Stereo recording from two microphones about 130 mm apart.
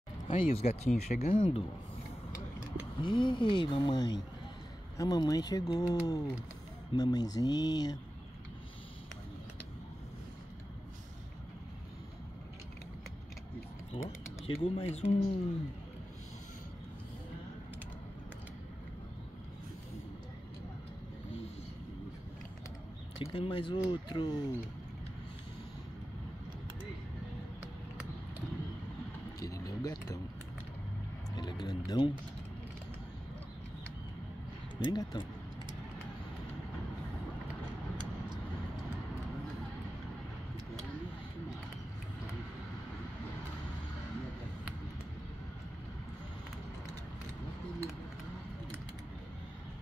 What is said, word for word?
Aí os gatinhos chegando. Ei, mamãe. A mamãe chegou. Mamãezinha. Ó, chegou mais um. Chegando mais outro. Aquele ali é o gatão. Ele é grandão. Vem, gatão.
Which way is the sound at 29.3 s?
25° left (ahead or behind).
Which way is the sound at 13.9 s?
40° left (ahead or behind).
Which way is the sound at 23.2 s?
45° left (ahead or behind).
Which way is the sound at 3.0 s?
35° left (ahead or behind).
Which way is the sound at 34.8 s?
30° left (ahead or behind).